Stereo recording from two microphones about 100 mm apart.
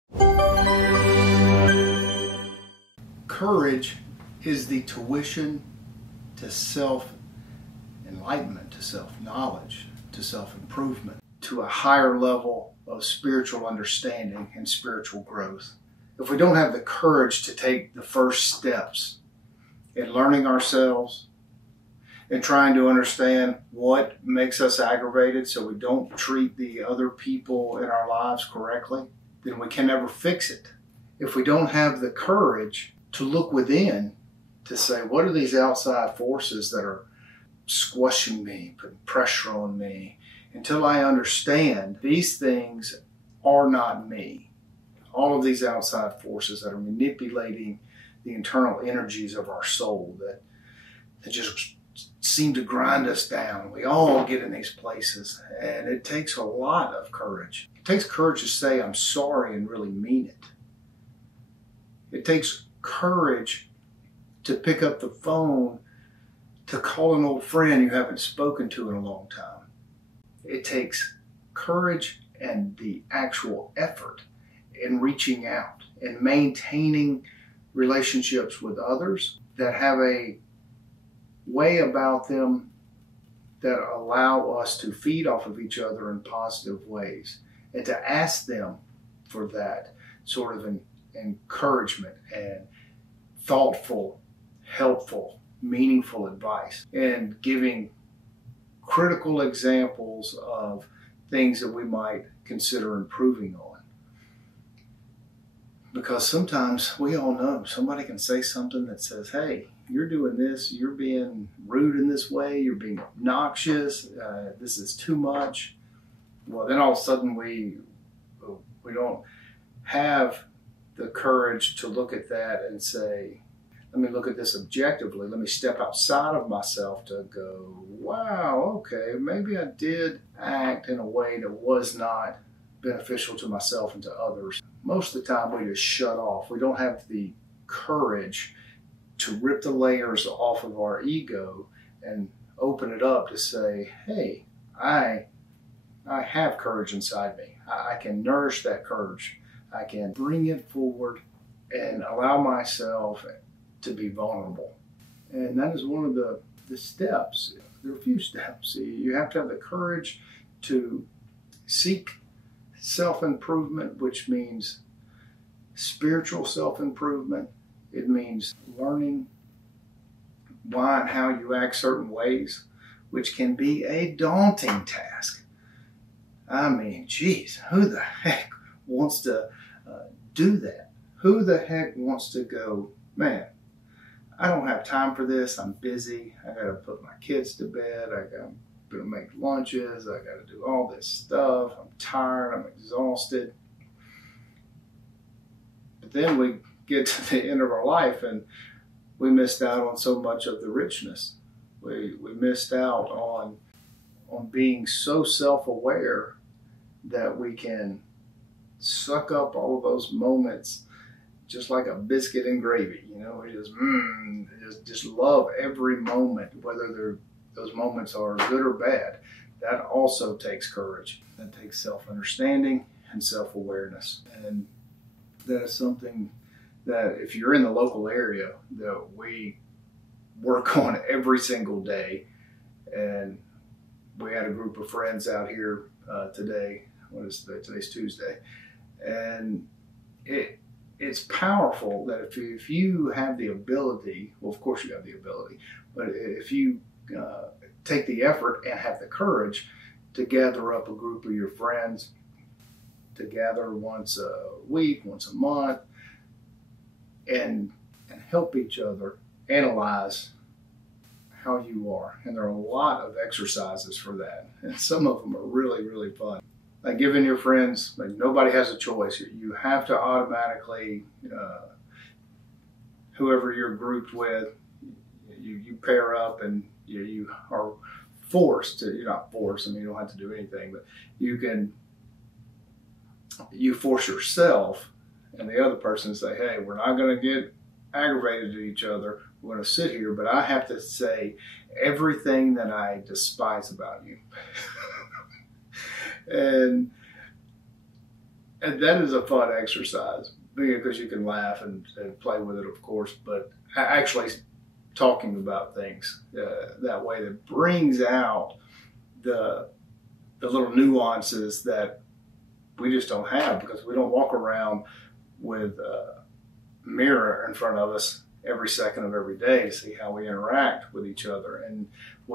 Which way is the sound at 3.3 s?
5° left (ahead or behind).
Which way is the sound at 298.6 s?
5° left (ahead or behind).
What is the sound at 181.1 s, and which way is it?
Speech, 10° left (ahead or behind).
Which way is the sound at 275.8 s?
5° left (ahead or behind).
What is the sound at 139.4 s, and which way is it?
Speech, 5° left (ahead or behind).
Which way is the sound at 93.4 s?
5° left (ahead or behind).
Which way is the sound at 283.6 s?
5° left (ahead or behind).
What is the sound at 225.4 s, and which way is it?
Speech, 5° left (ahead or behind).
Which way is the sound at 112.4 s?
5° left (ahead or behind).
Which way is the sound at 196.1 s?
5° left (ahead or behind).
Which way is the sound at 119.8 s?
5° left (ahead or behind).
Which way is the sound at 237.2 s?
10° left (ahead or behind).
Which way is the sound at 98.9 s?
5° left (ahead or behind).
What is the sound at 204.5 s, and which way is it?
Speech, 5° left (ahead or behind).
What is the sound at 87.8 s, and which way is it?
Speech, 10° left (ahead or behind).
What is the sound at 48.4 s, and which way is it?
Speech, 5° left (ahead or behind).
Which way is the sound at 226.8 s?
10° left (ahead or behind).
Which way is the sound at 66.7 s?
5° left (ahead or behind).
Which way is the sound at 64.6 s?
5° left (ahead or behind).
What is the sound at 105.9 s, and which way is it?
Speech, 5° left (ahead or behind).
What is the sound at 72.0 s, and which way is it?
Speech, 5° left (ahead or behind).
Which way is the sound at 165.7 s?
10° left (ahead or behind).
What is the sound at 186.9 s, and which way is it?
Speech, 5° right (ahead or behind).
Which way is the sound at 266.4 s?
10° left (ahead or behind).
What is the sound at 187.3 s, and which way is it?
Speech, 10° left (ahead or behind).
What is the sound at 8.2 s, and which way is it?
A man's voice, 5° left (ahead or behind).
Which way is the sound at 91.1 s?
10° left (ahead or behind).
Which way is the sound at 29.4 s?
5° left (ahead or behind).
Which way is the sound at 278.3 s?
5° left (ahead or behind).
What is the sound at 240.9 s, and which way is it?
Speech, 5° left (ahead or behind).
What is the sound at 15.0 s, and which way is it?
Speech, 5° left (ahead or behind).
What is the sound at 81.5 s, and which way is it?
Speech, 10° left (ahead or behind).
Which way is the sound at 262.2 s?
5° left (ahead or behind).